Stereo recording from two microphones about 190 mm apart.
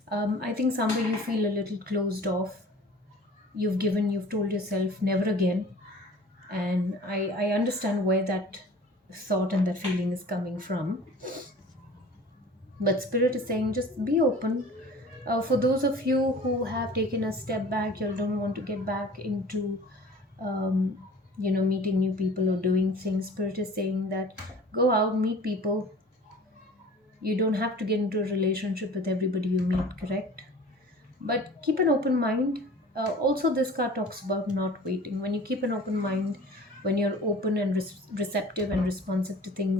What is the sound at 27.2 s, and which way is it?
A woman's voice, 55° right (ahead or behind).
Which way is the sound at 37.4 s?
55° right (ahead or behind).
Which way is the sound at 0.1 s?
55° right (ahead or behind).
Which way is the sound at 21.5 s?
50° right (ahead or behind).